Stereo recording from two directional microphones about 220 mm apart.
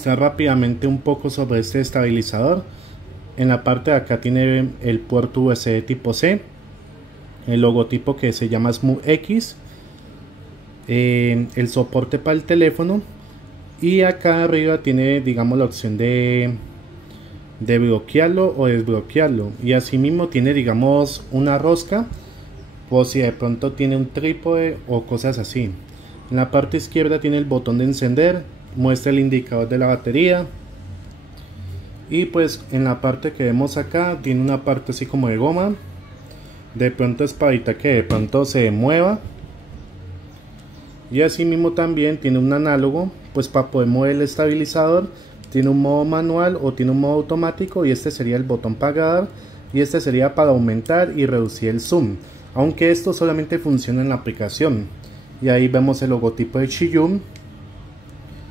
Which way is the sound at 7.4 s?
25° right (ahead or behind).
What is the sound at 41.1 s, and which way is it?
Speech, 20° right (ahead or behind).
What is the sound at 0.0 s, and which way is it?
Speech, 35° right (ahead or behind).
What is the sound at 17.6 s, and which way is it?
Speech, 35° right (ahead or behind).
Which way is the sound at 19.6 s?
30° right (ahead or behind).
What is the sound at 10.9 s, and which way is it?
Speech, 30° right (ahead or behind).